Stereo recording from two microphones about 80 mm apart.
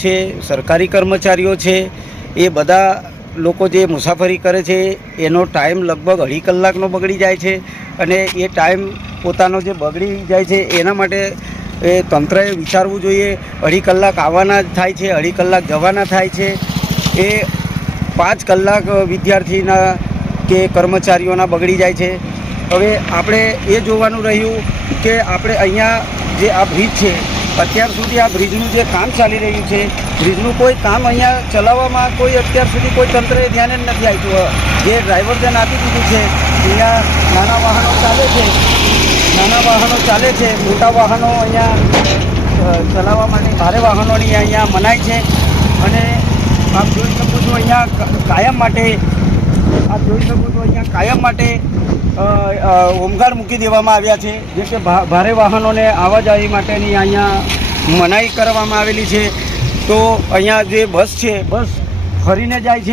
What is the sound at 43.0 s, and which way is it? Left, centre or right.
Speech, left.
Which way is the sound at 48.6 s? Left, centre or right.
Centre.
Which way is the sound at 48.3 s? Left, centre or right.
Left.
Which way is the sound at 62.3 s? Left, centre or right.
Right.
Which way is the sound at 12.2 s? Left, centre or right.
Centre.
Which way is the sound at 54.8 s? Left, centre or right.
Right.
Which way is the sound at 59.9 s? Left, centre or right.
Centre.